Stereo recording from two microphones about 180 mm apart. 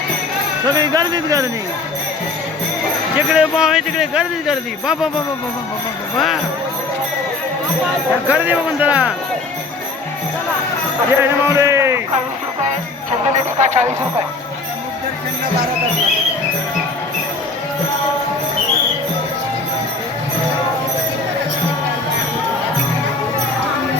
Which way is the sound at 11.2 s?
15° right (ahead or behind).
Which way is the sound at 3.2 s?
5° right (ahead or behind).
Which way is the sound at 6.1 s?
Centre (ahead or behind).